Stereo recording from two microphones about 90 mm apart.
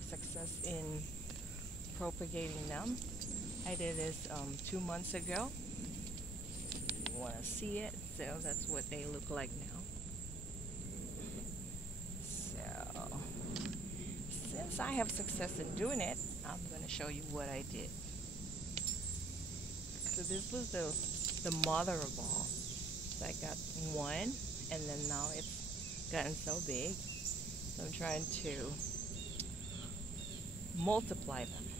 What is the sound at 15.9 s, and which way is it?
Cricket, 10° left (ahead or behind).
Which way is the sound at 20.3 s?
10° left (ahead or behind).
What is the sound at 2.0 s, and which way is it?
Cricket, 10° left (ahead or behind).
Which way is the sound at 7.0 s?
5° left (ahead or behind).